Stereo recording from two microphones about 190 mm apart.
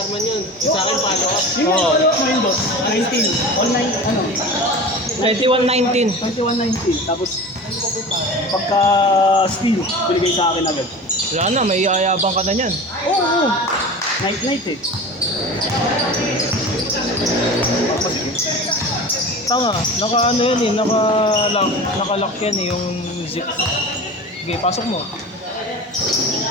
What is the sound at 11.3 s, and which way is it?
Speech, 40° right (ahead or behind).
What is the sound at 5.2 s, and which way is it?
Speech, 30° right (ahead or behind).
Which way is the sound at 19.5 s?
25° left (ahead or behind).